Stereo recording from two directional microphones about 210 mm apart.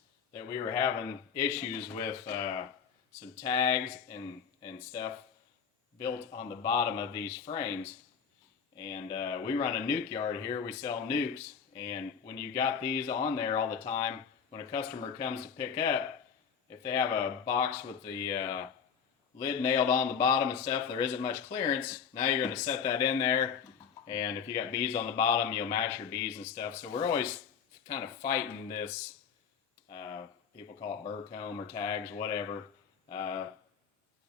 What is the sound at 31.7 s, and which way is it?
A man's voice, 15° left (ahead or behind).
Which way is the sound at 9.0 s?
15° left (ahead or behind).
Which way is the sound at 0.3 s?
15° left (ahead or behind).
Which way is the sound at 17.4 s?
15° left (ahead or behind).